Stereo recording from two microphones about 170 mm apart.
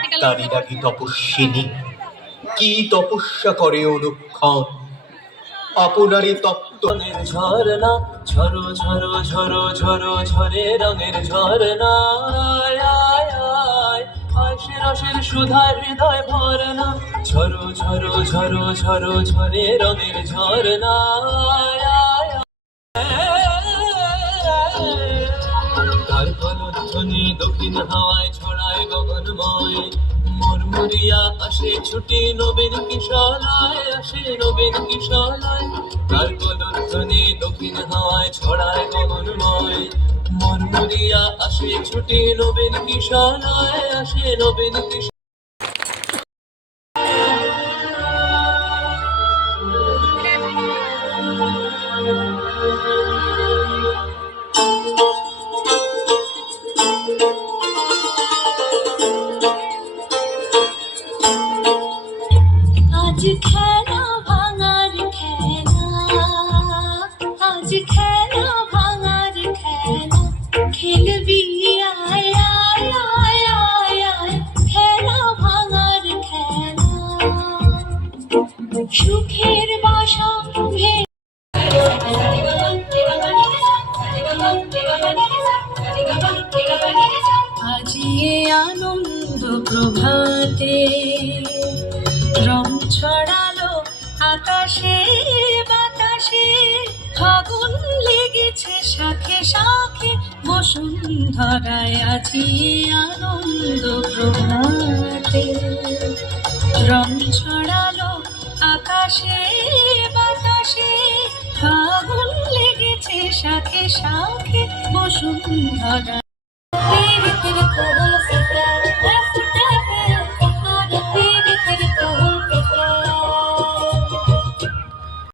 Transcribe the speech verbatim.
তারই নাকি তপস্বিনী কি তপস্যা করে অনুক্ষণ আপনারই তপ্তনের ঝরনা ঝরো ঝরো ঝরো ঝরো ঝরে রঙের ঝরনা আশে রসের সুধার হৃদয় ভরনা ঝরো ঝরো ঝরো ঝরো ঝরে রঙের ঝরনা তার কলধ্বনি দক্ষিণ হাওয়ায় ছড়ায় গগনময় মুরমুরিয়া আসে ছুটি নবীন কিশলয় আসে নবীন কিশলয় তার কলধ্বনি দক্ষিণ হাওয়ায় ছড়ায় গগনময় মুরমুরিয়া আসে ছুটি নবীন কিশলয় আসে নবীন কিশলয় आज खेला भांगार खेला आज खेला भांगार खेला खेल भी आया आया आया खेला भांगार खेला सुखेर बाशा आज ये आनंद प्रभाते রং ছড়ালো আকাশে বাতাসে ফাগুন লেগেছে শাখে শাখে বসুন্ধরায় আজি আনন্দ প্রভাতে রং ছড়ালো আকাশে বাতাসে ফাগুন লেগেছে শাখে শাখে বসুন্ধরা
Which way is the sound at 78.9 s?
50° left (ahead or behind).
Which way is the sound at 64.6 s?
40° left (ahead or behind).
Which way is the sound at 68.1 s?
45° left (ahead or behind).